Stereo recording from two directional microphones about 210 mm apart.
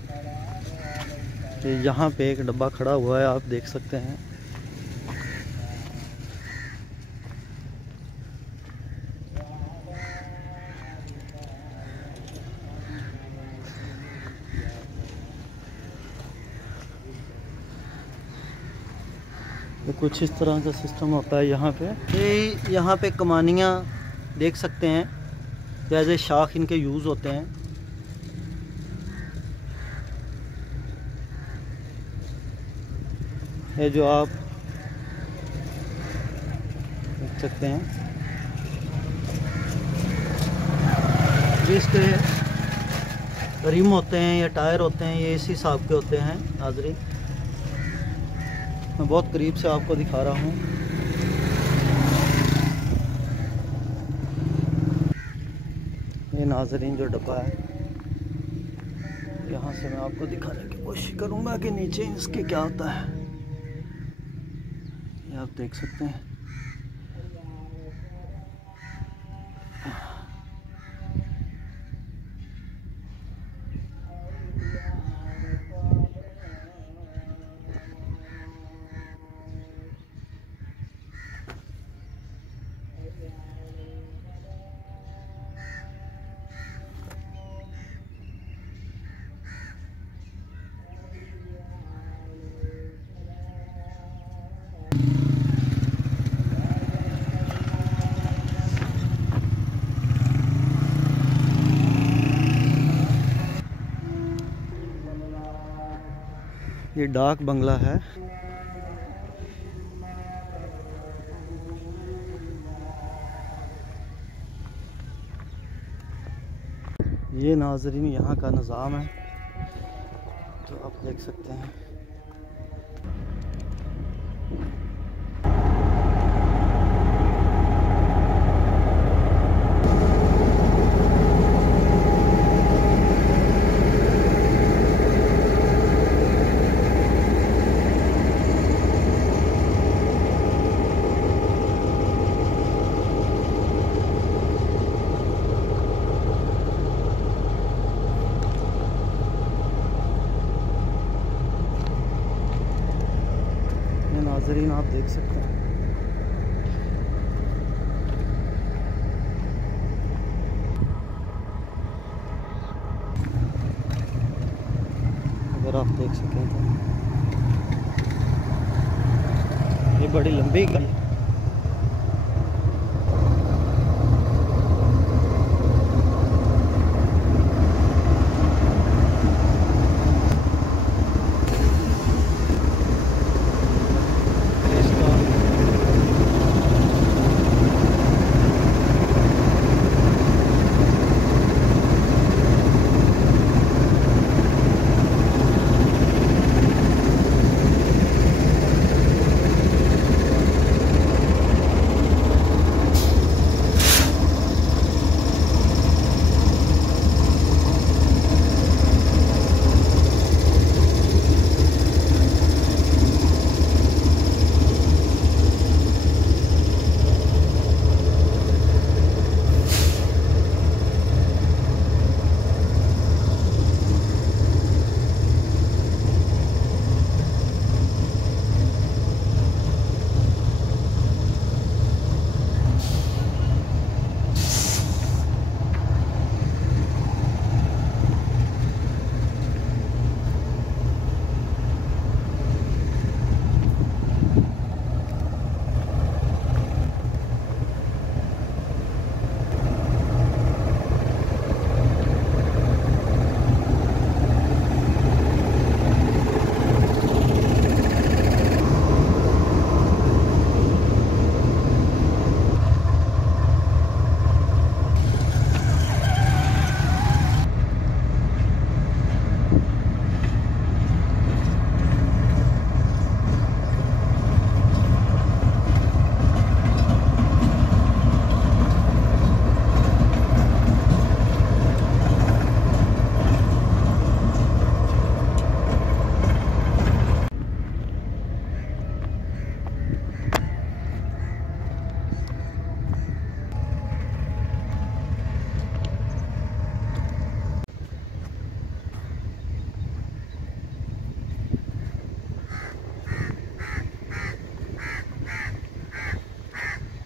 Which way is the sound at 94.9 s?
20° right (ahead or behind).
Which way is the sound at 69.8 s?
5° right (ahead or behind).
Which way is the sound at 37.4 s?
5° left (ahead or behind).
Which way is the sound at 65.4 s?
Centre (ahead or behind).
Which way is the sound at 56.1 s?
15° right (ahead or behind).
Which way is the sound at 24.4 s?
Centre (ahead or behind).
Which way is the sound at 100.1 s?
15° left (ahead or behind).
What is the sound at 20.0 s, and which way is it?
Speech, 25° right (ahead or behind).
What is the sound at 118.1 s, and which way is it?
Speech, 5° left (ahead or behind).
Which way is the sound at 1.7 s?
5° right (ahead or behind).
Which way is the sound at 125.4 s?
5° right (ahead or behind).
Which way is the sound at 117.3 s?
10° left (ahead or behind).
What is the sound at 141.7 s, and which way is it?
Vehicle, 35° left (ahead or behind).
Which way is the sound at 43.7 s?
Centre (ahead or behind).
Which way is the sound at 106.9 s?
10° left (ahead or behind).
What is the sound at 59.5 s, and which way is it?
A man's voice, 5° right (ahead or behind).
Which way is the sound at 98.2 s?
Centre (ahead or behind).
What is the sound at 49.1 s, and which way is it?
A man's voice, centre (ahead or behind).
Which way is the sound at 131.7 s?
30° left (ahead or behind).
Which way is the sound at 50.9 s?
55° right (ahead or behind).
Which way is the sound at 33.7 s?
5° left (ahead or behind).